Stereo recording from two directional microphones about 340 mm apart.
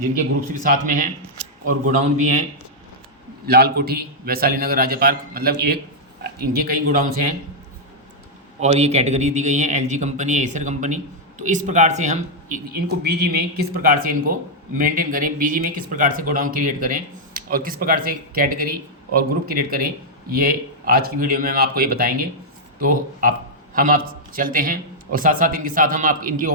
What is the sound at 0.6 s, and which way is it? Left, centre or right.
A man's voice, right.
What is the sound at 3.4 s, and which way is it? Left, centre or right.
A man's voice, right.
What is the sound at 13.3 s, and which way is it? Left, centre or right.
Speech, right.